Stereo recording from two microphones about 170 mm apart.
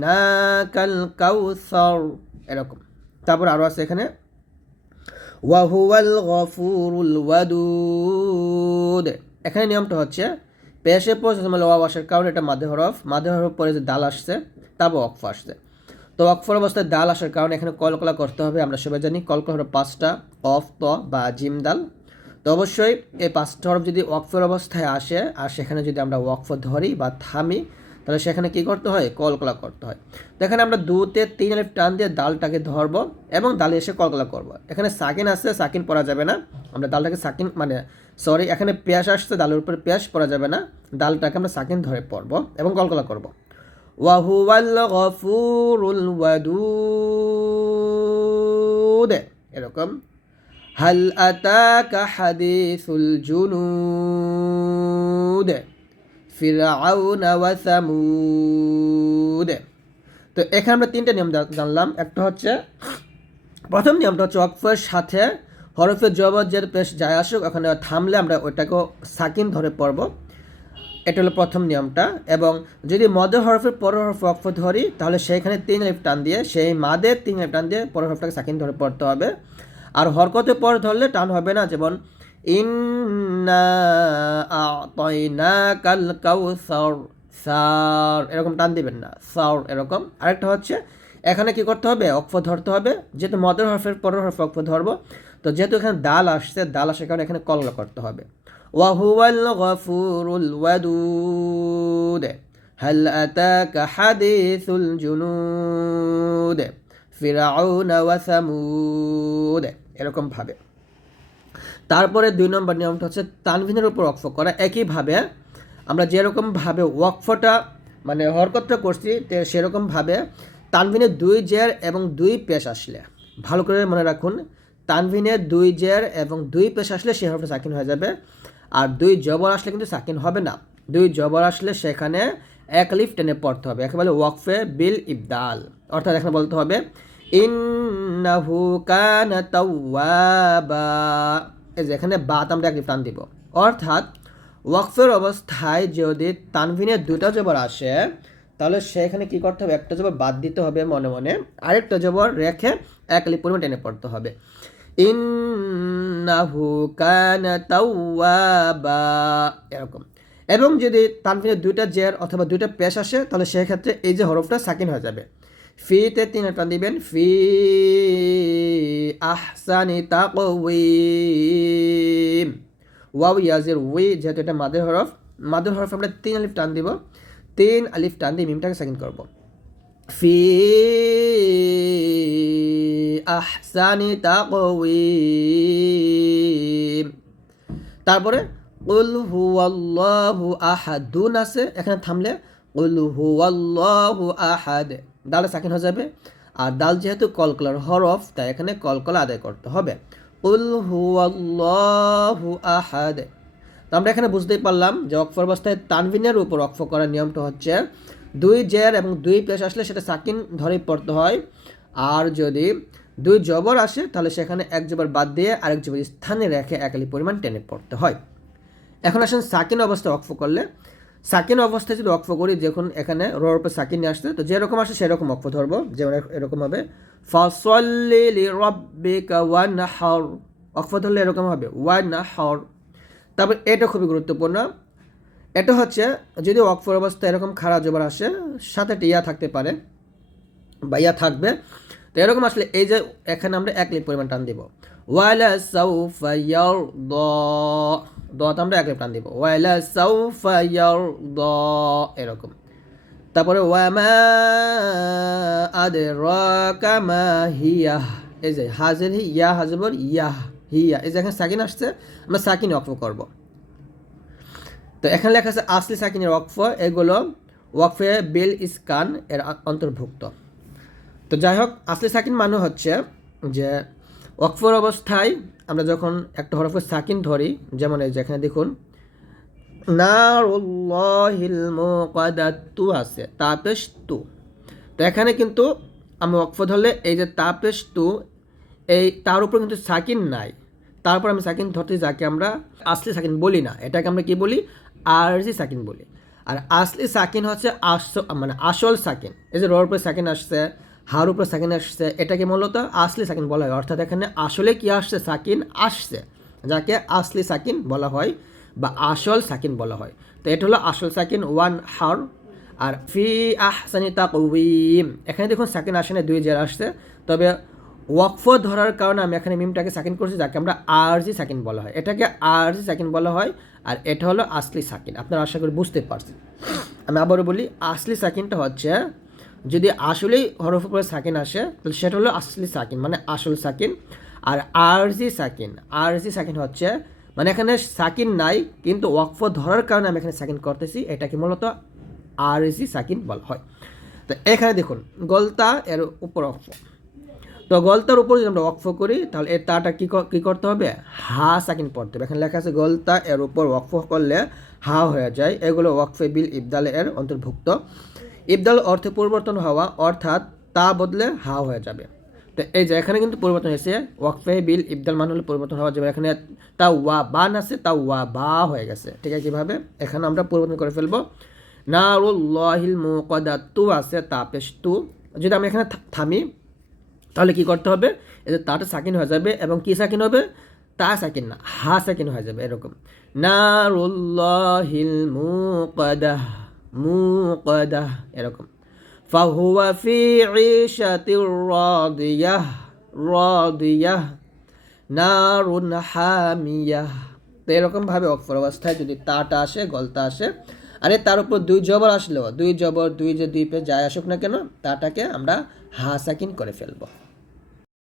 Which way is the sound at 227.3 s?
15° left (ahead or behind).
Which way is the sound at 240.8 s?
25° left (ahead or behind).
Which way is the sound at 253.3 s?
15° left (ahead or behind).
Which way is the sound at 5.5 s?
20° left (ahead or behind).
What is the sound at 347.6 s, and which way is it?
Speech, 10° left (ahead or behind).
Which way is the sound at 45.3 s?
15° left (ahead or behind).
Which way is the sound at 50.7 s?
15° left (ahead or behind).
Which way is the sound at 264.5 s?
15° left (ahead or behind).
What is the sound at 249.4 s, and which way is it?
Speech, 15° left (ahead or behind).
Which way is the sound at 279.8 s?
20° left (ahead or behind).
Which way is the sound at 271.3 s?
15° left (ahead or behind).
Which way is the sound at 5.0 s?
20° left (ahead or behind).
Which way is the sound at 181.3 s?
20° left (ahead or behind).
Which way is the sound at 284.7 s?
10° left (ahead or behind).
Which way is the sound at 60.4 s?
20° left (ahead or behind).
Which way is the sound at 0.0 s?
15° left (ahead or behind).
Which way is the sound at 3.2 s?
15° left (ahead or behind).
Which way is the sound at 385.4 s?
10° left (ahead or behind).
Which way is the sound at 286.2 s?
5° left (ahead or behind).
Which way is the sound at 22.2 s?
20° left (ahead or behind).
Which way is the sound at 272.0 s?
15° left (ahead or behind).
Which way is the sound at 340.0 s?
15° left (ahead or behind).